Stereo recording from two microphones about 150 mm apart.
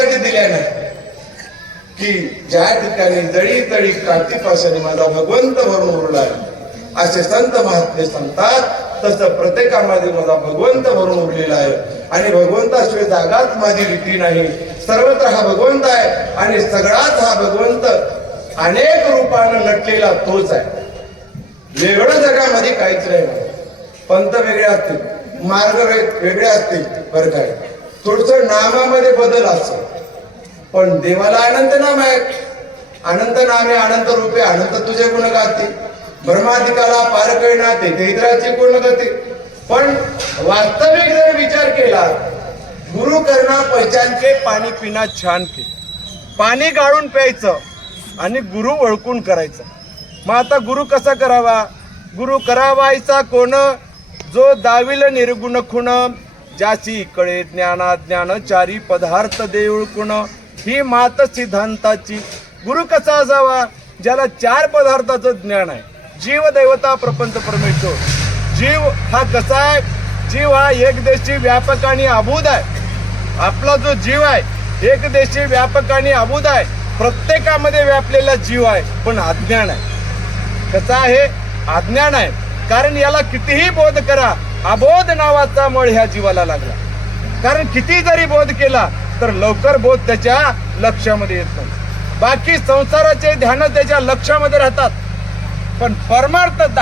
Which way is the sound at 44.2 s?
Centre (ahead or behind).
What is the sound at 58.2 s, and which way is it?
A man's voice, centre (ahead or behind).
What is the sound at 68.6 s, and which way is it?
A man's voice, centre (ahead or behind).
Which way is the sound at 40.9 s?
30° right (ahead or behind).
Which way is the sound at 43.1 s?
25° right (ahead or behind).